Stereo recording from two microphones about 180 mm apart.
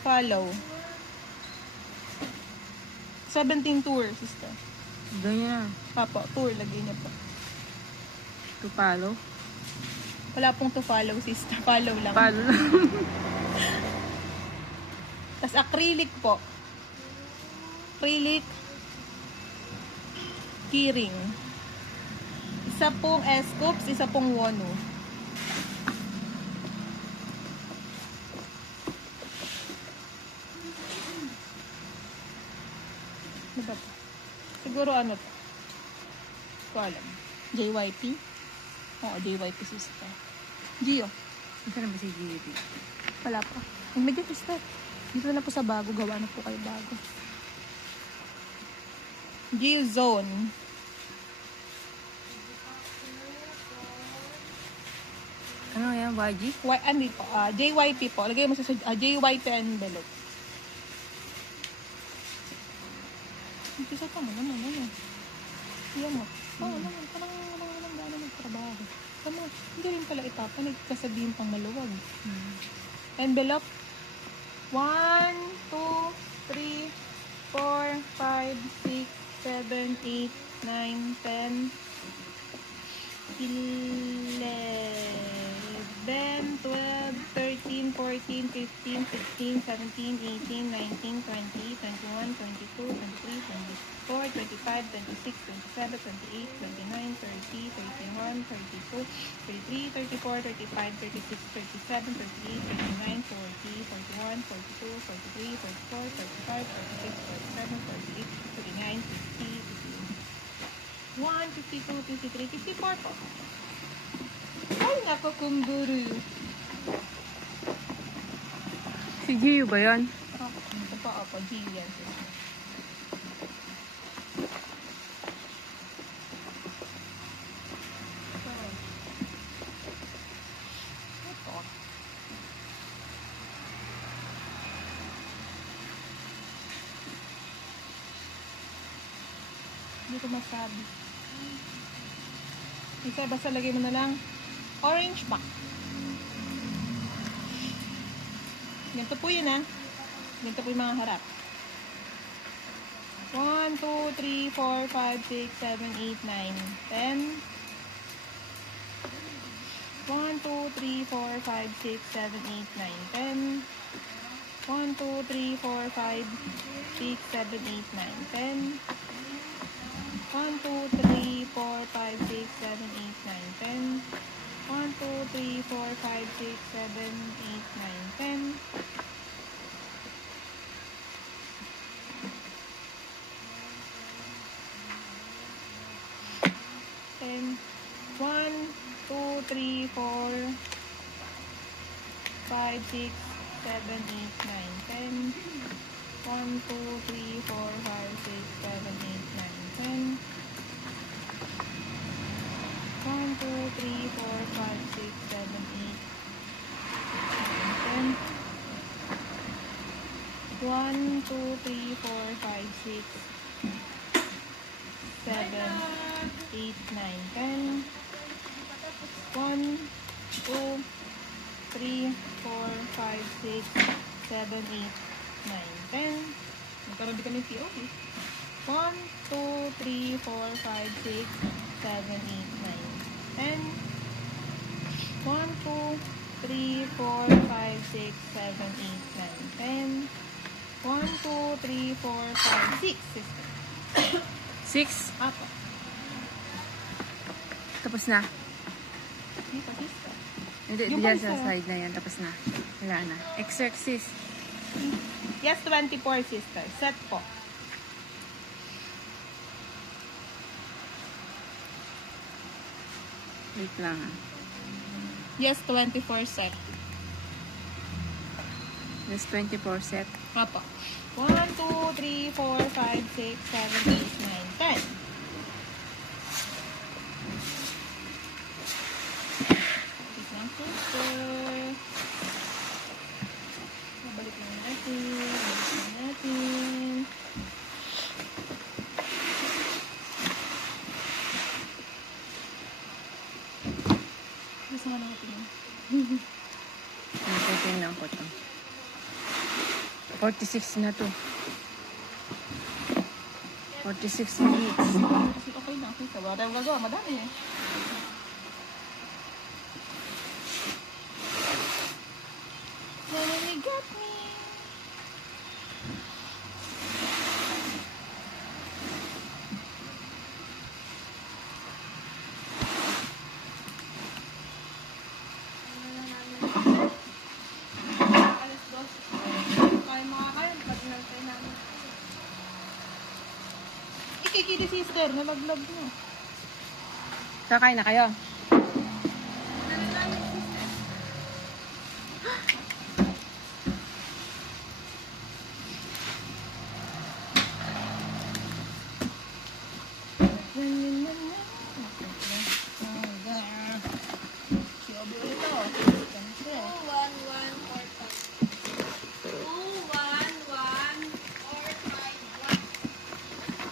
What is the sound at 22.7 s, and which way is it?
Speech, 35° left (ahead or behind).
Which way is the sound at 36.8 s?
40° left (ahead or behind).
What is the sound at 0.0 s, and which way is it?
Speech, 50° left (ahead or behind).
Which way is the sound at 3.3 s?
35° left (ahead or behind).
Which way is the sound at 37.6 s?
25° left (ahead or behind).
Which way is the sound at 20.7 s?
40° left (ahead or behind).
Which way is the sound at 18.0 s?
35° left (ahead or behind).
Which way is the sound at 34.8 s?
40° left (ahead or behind).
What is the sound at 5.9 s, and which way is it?
Speech, 35° left (ahead or behind).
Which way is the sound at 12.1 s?
15° right (ahead or behind).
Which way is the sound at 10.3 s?
40° left (ahead or behind).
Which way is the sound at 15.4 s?
40° left (ahead or behind).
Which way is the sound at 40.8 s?
20° left (ahead or behind).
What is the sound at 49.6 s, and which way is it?
Speech, 40° left (ahead or behind).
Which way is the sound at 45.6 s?
20° left (ahead or behind).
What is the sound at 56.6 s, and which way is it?
Speech, 35° left (ahead or behind).